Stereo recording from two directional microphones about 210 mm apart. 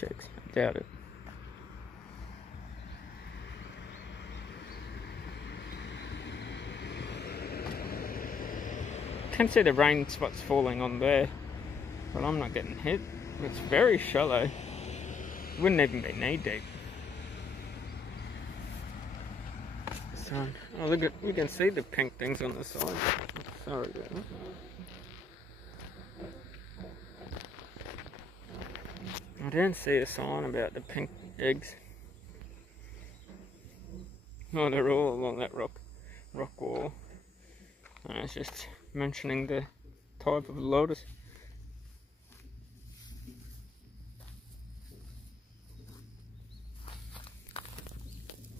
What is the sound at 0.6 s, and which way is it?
Speech, 5° left (ahead or behind).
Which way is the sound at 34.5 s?
5° left (ahead or behind).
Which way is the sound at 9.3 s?
5° left (ahead or behind).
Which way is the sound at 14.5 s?
30° left (ahead or behind).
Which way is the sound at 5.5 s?
55° left (ahead or behind).